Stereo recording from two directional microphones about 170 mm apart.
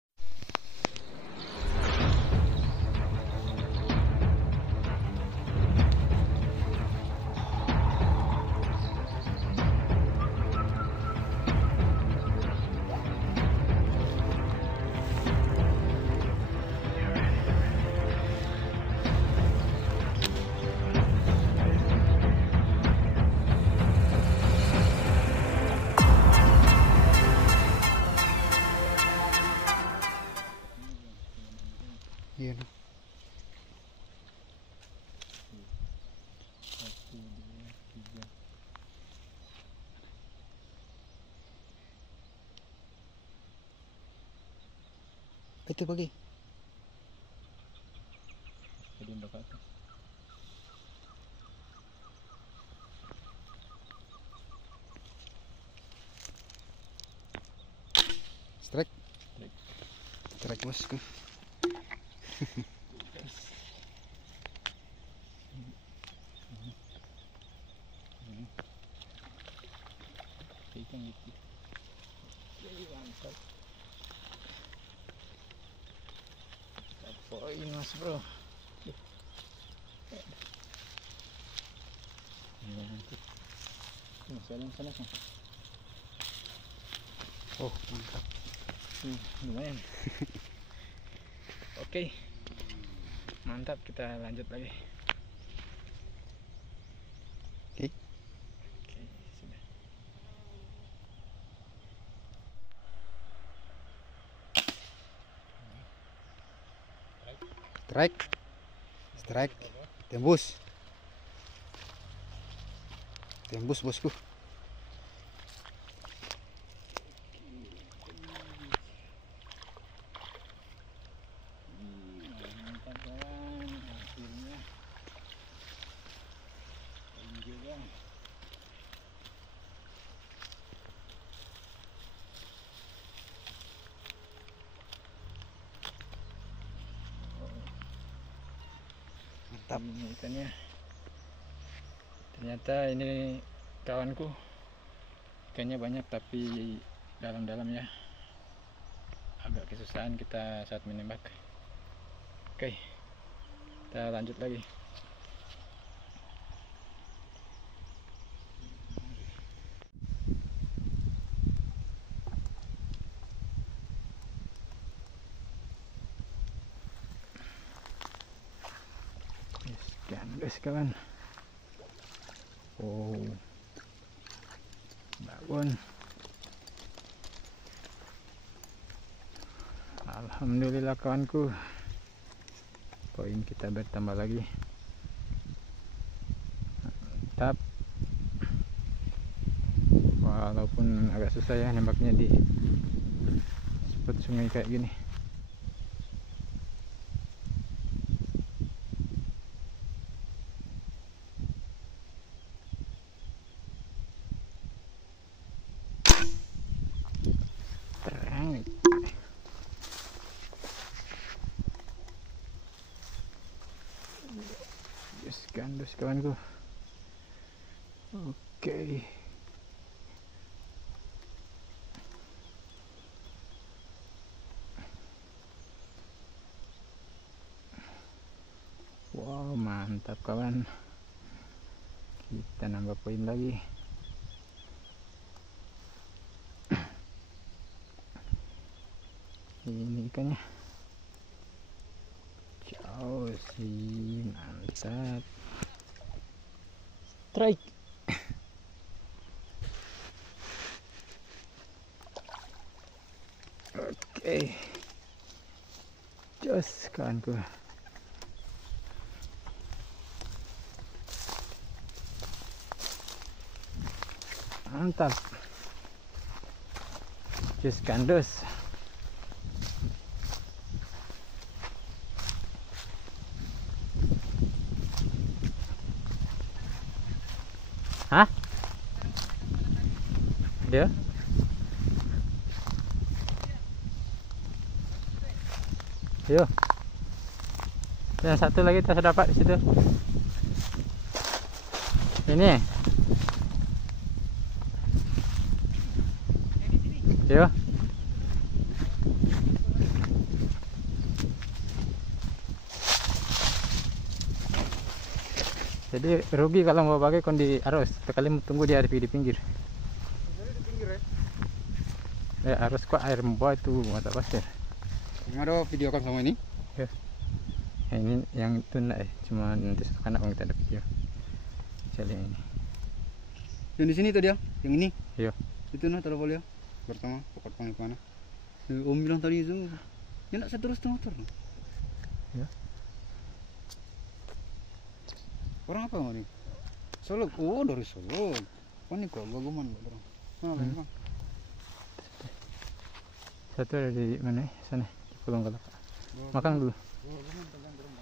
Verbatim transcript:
ಏನು itu bagi jadi mbak kata strike strike strike bosku. Ikan gitu. Mantap. Poin mas bro. Masih ada yang sana kan? Oh mantap. Hmm, lumayan. Oke. Okay. Mantap, kita lanjut lagi. Oke. Okay. Oke, okay, sudah. Strike. Strike. Tembus. Tembus bosku. Ini ikannya, ternyata ini kawanku, ikannya banyak tapi dalam-dalam ya, agak kesusahan kita saat menembak. Oke, kita lanjut lagi. Guys kawan, oh babon, alhamdulillah kawanku, Koin kita bertambah lagi. Mantap. Walaupun agak susah ya nembaknya di spot sungai kayak gini. Yes, gandus kawanku. Oke. Okay. Wow, mantap kawan. Kita nambah poin lagi. Ini ikannya. Jauh sih, mantap. Strike. Oke. Jos kawanku. Mantap. Jos gandus. Hah? Dia? Yo. Yang satu lagi kita dapat di situ. Ini. Yo. Jadi rugi kalau mau pakai kondi arus. Sekali tunggu dia di pinggir. Di pinggir ya. Ya arus kok air membawa itu mata pasir. Ada video kan sama ini? Ya. Ya ini yang itu enggak eh, cuma nanti suatu anak kita ada video. Cari yang ini. Yang di sini tuh dia, yang ini. Iya. Itu nah taruh boleh. Pertama pokok panggil mana? Om bilang tadi itu, ya nak saya terus motor. Ya. Orang apa mau nih? Solo, oh dari Solo. Oh ini kok baguman bro. Mana hmm. bang? Satu ada di mana? Sana di Pulau Kelapa. Makan dulu.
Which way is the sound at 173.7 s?
5° left (ahead or behind).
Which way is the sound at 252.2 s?
Centre (ahead or behind).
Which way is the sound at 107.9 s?
20° left (ahead or behind).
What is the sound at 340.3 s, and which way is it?
Speech, 60° right (ahead or behind).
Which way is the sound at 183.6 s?
15° right (ahead or behind).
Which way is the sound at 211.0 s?
60° right (ahead or behind).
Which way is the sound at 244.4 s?
15° right (ahead or behind).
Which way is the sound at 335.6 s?
40° left (ahead or behind).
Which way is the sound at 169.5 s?
5° right (ahead or behind).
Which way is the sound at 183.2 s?
15° right (ahead or behind).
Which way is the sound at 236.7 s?
15° right (ahead or behind).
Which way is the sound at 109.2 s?
20° left (ahead or behind).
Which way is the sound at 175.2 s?
10° right (ahead or behind).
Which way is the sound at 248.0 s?
5° right (ahead or behind).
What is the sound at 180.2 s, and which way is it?
Speech, 10° right (ahead or behind).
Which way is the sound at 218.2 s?
15° right (ahead or behind).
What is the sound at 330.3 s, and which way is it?
Speech, 75° left (ahead or behind).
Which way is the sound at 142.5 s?
5° right (ahead or behind).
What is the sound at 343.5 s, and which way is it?
Speech, 10° right (ahead or behind).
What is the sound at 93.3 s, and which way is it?
Speech, 10° left (ahead or behind).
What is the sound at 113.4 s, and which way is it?
Speech, 15° left (ahead or behind).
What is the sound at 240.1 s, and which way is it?
Speech, 10° right (ahead or behind).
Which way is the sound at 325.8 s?
65° left (ahead or behind).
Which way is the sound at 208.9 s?
15° right (ahead or behind).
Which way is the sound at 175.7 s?
5° left (ahead or behind).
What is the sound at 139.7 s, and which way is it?
Speech, 15° left (ahead or behind).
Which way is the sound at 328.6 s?
85° left.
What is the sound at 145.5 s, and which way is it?
Speech, centre (ahead or behind).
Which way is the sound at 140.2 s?
5° right (ahead or behind).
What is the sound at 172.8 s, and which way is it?
Speech, 10° right (ahead or behind).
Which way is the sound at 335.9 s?
25° left (ahead or behind).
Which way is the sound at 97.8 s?
5° left (ahead or behind).